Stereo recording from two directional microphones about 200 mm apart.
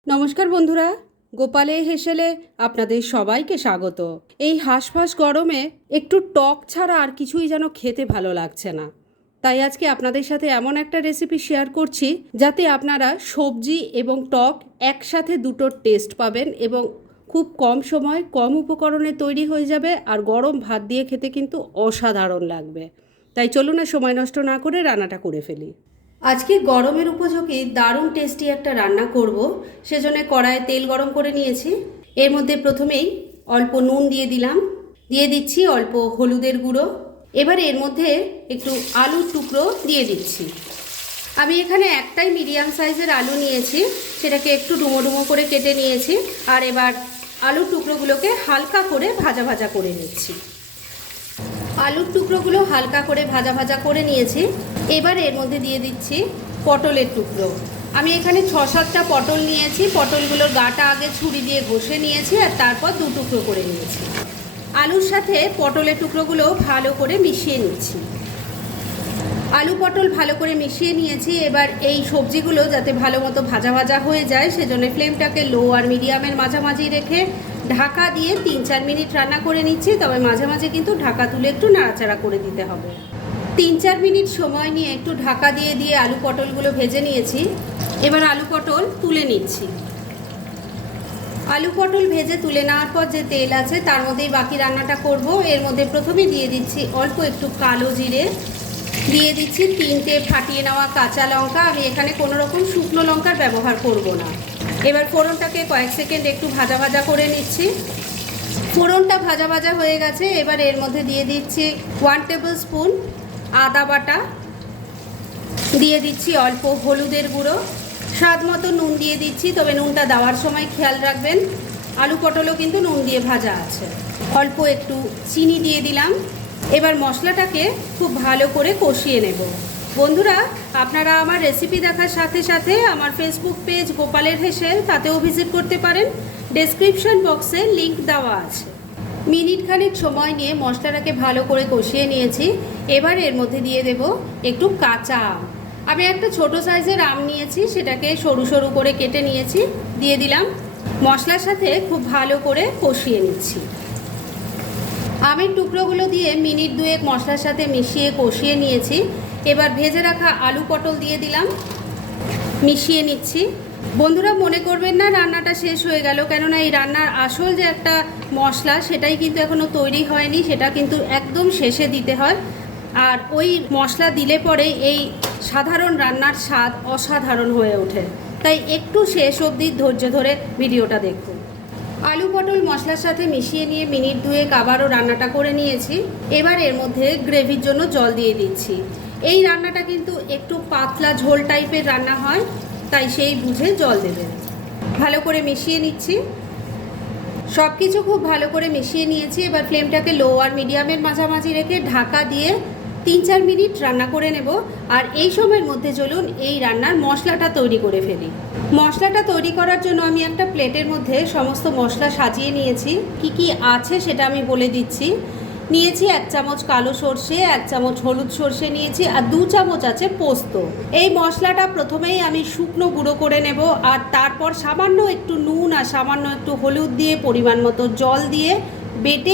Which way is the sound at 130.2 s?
45° left (ahead or behind).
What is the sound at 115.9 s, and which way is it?
A woman's voice, 45° left (ahead or behind).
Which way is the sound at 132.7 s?
45° left (ahead or behind).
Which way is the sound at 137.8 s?
45° left (ahead or behind).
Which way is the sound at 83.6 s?
45° left (ahead or behind).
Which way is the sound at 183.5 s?
40° left (ahead or behind).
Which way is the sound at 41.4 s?
45° left (ahead or behind).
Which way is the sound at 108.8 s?
40° left (ahead or behind).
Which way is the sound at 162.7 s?
45° left (ahead or behind).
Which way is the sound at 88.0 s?
55° left (ahead or behind).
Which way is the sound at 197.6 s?
40° left (ahead or behind).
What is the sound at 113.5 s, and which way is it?
A woman's voice, 50° left (ahead or behind).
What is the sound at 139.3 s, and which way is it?
A woman's voice, 40° left (ahead or behind).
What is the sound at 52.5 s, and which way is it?
A woman's voice, 40° left (ahead or behind).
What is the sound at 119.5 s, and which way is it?
A woman's voice, 40° left (ahead or behind).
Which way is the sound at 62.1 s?
40° left (ahead or behind).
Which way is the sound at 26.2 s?
40° left (ahead or behind).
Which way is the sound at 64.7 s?
50° left (ahead or behind).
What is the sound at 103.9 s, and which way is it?
A woman's voice, 45° left (ahead or behind).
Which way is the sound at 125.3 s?
40° left (ahead or behind).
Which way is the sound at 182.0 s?
40° left (ahead or behind).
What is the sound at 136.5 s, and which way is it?
A woman's voice, 45° left (ahead or behind).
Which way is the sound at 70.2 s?
45° left (ahead or behind).